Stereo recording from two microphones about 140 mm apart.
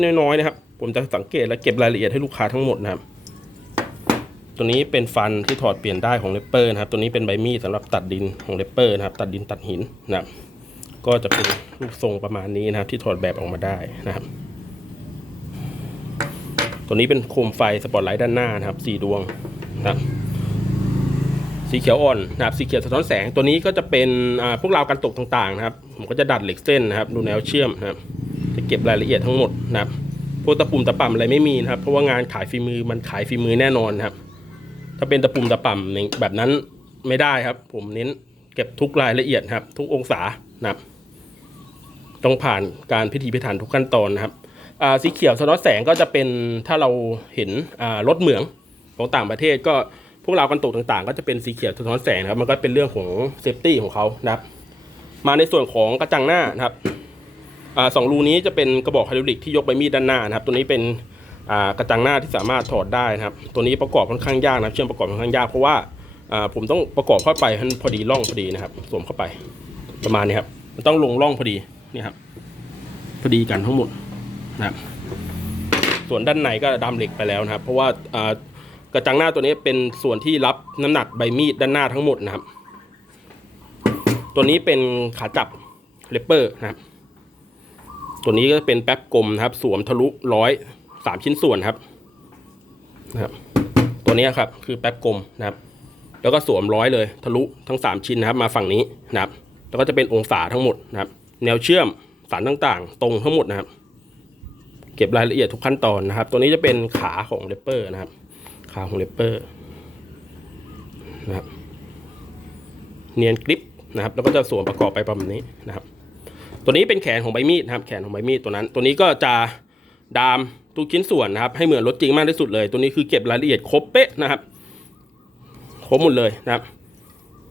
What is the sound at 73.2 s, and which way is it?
Speech, 5° left (ahead or behind).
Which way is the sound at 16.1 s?
25° right (ahead or behind).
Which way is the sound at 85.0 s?
15° right (ahead or behind).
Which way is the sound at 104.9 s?
5° right (ahead or behind).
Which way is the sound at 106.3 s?
15° right (ahead or behind).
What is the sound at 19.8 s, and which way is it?
Speech, centre (ahead or behind).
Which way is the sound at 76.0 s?
5° right (ahead or behind).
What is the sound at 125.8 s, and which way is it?
Speech, 10° right (ahead or behind).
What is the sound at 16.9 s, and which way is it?
Speech, 15° right (ahead or behind).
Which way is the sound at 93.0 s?
10° right (ahead or behind).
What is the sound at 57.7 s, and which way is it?
Speech, 10° right (ahead or behind).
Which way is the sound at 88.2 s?
5° right (ahead or behind).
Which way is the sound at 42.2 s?
Centre (ahead or behind).